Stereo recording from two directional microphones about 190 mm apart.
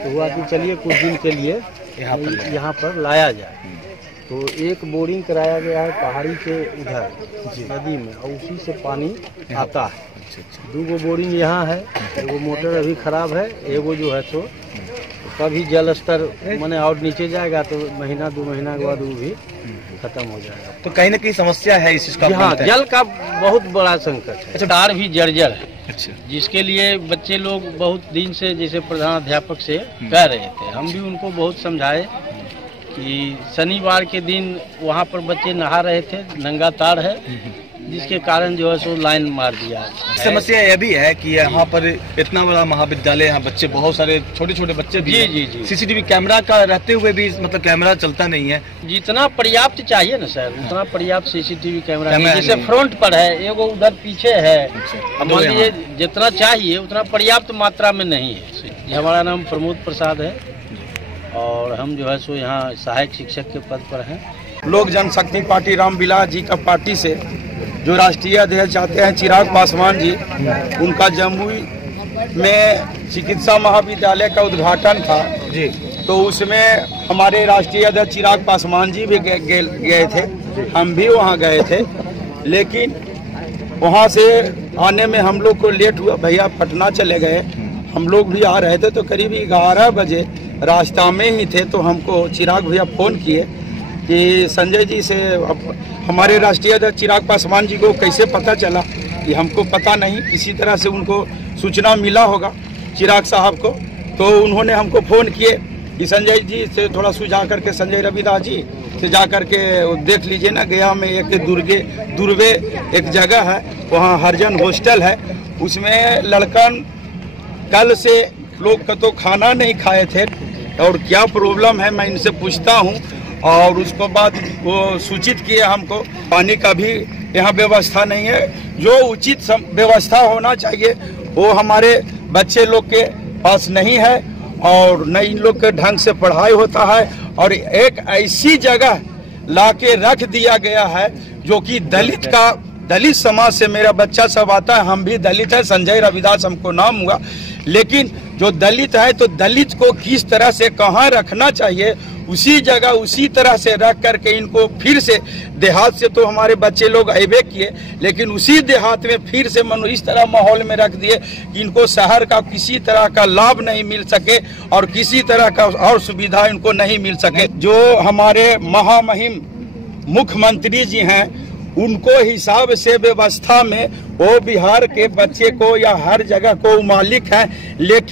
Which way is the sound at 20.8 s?
60° left (ahead or behind).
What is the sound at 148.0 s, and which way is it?
A man's voice, 30° left (ahead or behind).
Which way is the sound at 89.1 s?
35° left (ahead or behind).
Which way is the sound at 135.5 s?
10° left (ahead or behind).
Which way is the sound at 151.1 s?
30° left (ahead or behind).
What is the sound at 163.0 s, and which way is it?
A man's voice, 15° left (ahead or behind).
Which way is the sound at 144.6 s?
30° left (ahead or behind).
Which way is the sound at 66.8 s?
30° left (ahead or behind).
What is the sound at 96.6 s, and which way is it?
A man's voice, 30° left (ahead or behind).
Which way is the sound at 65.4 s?
10° left (ahead or behind).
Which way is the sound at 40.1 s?
65° left (ahead or behind).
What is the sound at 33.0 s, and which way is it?
A man's voice, 10° left (ahead or behind).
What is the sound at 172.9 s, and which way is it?
A man's voice, 30° left (ahead or behind).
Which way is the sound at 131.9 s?
35° left (ahead or behind).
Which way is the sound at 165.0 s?
30° left (ahead or behind).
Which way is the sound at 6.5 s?
Centre (ahead or behind).